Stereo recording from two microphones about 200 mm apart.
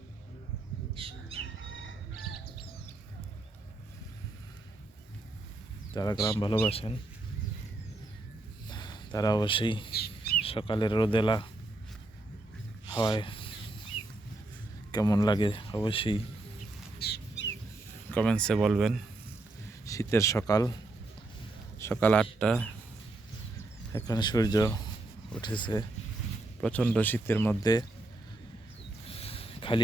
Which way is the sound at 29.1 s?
30° left (ahead or behind).